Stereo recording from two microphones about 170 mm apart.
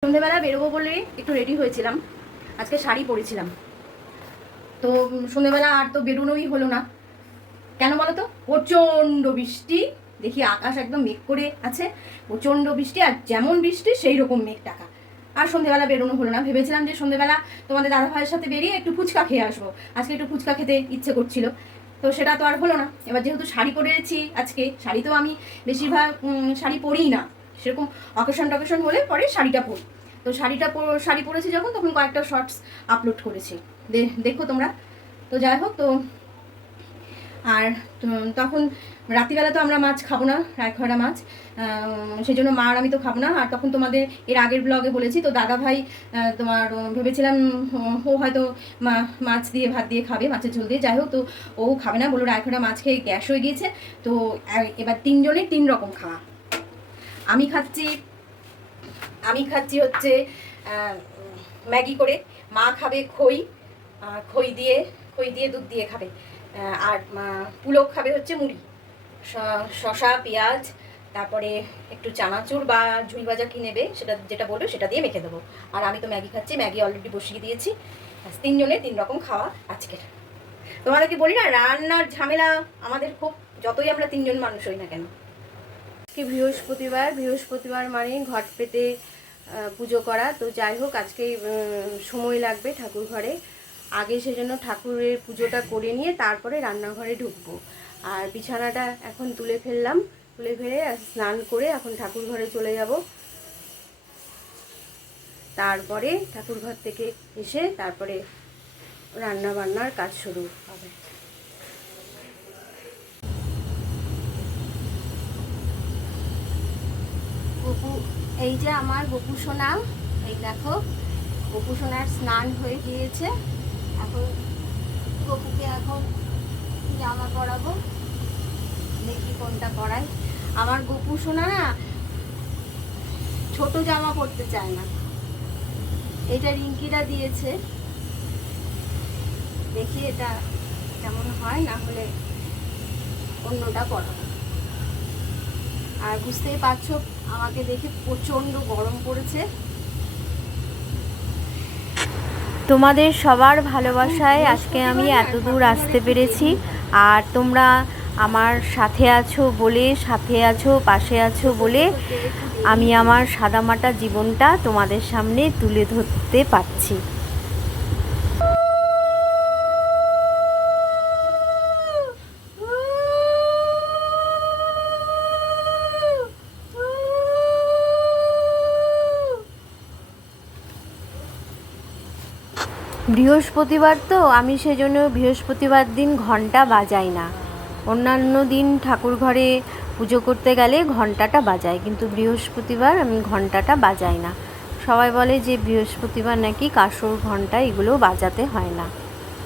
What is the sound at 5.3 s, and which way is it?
A woman's voice, 20° right (ahead or behind).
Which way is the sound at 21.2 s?
15° right (ahead or behind).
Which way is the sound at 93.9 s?
10° right (ahead or behind).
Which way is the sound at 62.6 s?
20° right (ahead or behind).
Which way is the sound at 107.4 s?
15° right (ahead or behind).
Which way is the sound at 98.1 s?
10° right (ahead or behind).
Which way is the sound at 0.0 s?
15° right (ahead or behind).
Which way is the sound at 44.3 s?
20° right (ahead or behind).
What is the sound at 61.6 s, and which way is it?
A woman's voice, 15° right (ahead or behind).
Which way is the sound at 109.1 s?
10° right (ahead or behind).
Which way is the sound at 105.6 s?
10° right (ahead or behind).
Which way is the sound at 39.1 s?
20° right (ahead or behind).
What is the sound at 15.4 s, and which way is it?
A woman's voice, 15° right (ahead or behind).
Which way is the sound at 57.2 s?
20° right (ahead or behind).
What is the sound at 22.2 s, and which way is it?
A woman's voice, 15° right (ahead or behind).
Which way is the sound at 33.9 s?
20° right (ahead or behind).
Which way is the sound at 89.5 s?
10° right (ahead or behind).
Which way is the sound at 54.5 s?
20° right (ahead or behind).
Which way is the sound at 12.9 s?
15° right (ahead or behind).